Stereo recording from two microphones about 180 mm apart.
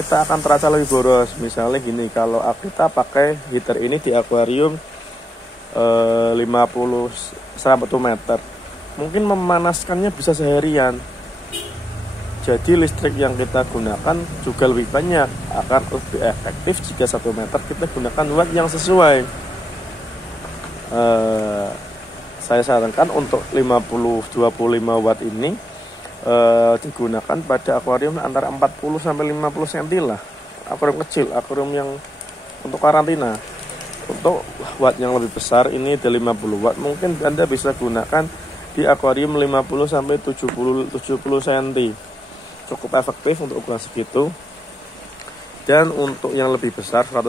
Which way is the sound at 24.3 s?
20° left (ahead or behind).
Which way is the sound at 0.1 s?
15° left (ahead or behind).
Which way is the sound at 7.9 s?
25° left (ahead or behind).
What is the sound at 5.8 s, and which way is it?
Speech, 20° left (ahead or behind).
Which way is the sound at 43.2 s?
30° left (ahead or behind).